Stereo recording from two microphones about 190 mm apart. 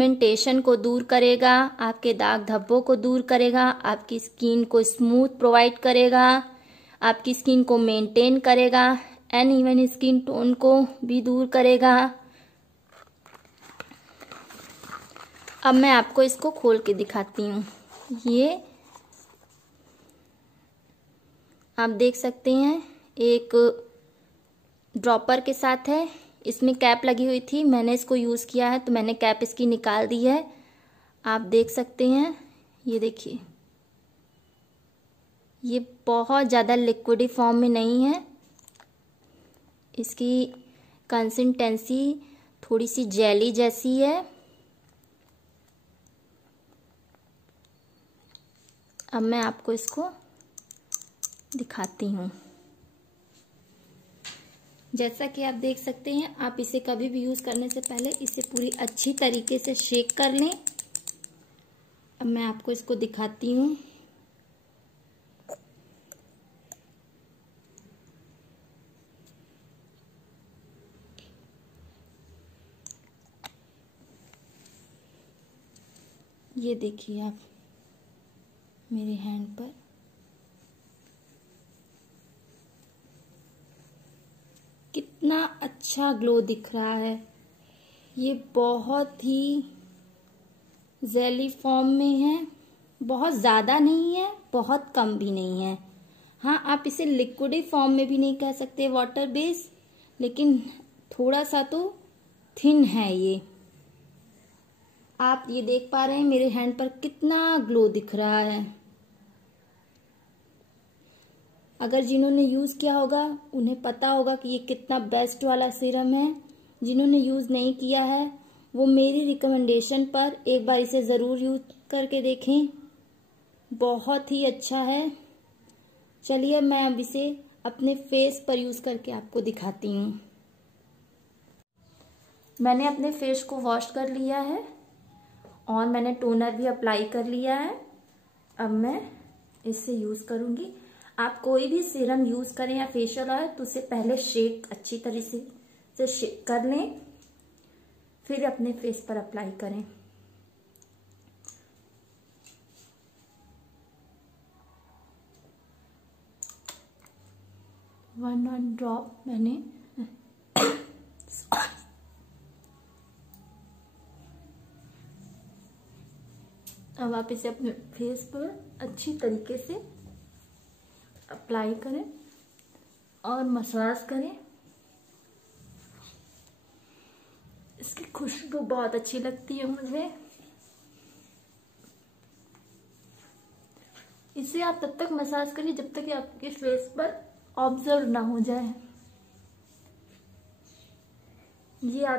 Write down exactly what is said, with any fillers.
Pigmentation को दूर करेगा, आपके दाग धब्बों को दूर करेगा, आपकी स्किन को स्मूथ प्रोवाइड करेगा, आपकी स्किन को मेंटेन करेगा, एंड इवन स्किन टोन को भी दूर करेगा। अब मैं आपको इसको खोल के दिखाती हूँ। ये आप देख सकते हैं एक ड्रॉपर के साथ है, इसमें कैप लगी हुई थी, मैंने इसको यूज़ किया है तो मैंने कैप इसकी निकाल दी है। आप देख सकते हैं, ये देखिए ये बहुत ज़्यादा लिक्विडी फॉर्म में नहीं है, इसकी कंसिस्टेंसी थोड़ी सी जेली जैसी है। अब मैं आपको इसको दिखाती हूँ। जैसा कि आप देख सकते हैं, आप इसे कभी भी यूज़ करने से पहले इसे पूरी अच्छी तरीके से शेक कर लें। अब मैं आपको इसको दिखाती हूँ। ये देखिए आप मेरे हैंड पर, कितना अच्छा ग्लो दिख रहा है। ये बहुत ही जेली फॉर्म में है, बहुत ज़्यादा नहीं है, बहुत कम भी नहीं है। हाँ, आप इसे लिक्विडी फॉर्म में भी नहीं कह सकते वाटर बेस, लेकिन थोड़ा सा तो थिन है ये। आप ये देख पा रहे हैं मेरे हैंड पर कितना ग्लो दिख रहा है। अगर जिन्होंने यूज़ किया होगा उन्हें पता होगा कि ये कितना बेस्ट वाला सीरम है। जिन्होंने यूज़ नहीं किया है वो मेरी रिकमेंडेशन पर एक बार इसे ज़रूर यूज़ करके देखें, बहुत ही अच्छा है। चलिए मैं अब इसे अपने फेस पर यूज़ करके आपको दिखाती हूँ। मैंने अपने फेस को वॉश कर लिया है और मैंने टोनर भी अप्लाई कर लिया है। अब मैं इसे यूज़ करूँगी। आप कोई भी सीरम यूज़ करें या फेशियल ऑयल तो उसे पहले शेक अच्छी तरीके से शेक कर लें, फिर अपने फेस पर अप्लाई करें। वन वन ड्रॉप मैंने अब आप इसे अपने फेस पर अच्छी तरीके से अप्लाई करें और मसाज करें। इसकी खुशबू बहुत अच्छी लगती है मुझे। इसे आप तब तक मसाज करिए जब तक कि आपके फेस पर ऑब्जर्व ना हो जाए। ये आप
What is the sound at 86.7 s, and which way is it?
A woman's voice, 40° left (ahead or behind).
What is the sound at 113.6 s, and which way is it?
A woman's voice, 15° left (ahead or behind).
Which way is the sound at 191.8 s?
10° left (ahead or behind).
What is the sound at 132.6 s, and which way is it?
A woman's voice, 10° left (ahead or behind).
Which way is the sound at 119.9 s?
35° left (ahead or behind).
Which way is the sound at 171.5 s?
10° left (ahead or behind).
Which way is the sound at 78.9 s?
35° left (ahead or behind).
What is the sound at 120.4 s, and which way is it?
A woman's voice, 15° left (ahead or behind).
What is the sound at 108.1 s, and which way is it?
Speech, 40° left (ahead or behind).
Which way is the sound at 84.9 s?
40° left (ahead or behind).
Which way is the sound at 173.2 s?
5° left (ahead or behind).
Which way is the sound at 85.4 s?
40° left (ahead or behind).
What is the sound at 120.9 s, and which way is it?
Speech, 35° left (ahead or behind).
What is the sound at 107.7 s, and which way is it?
A woman's voice, 15° left (ahead or behind).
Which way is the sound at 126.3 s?
35° left (ahead or behind).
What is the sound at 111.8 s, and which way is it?
Speech, 40° left (ahead or behind).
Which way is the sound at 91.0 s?
40° left (ahead or behind).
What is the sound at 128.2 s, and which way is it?
A woman's voice, 15° left (ahead or behind).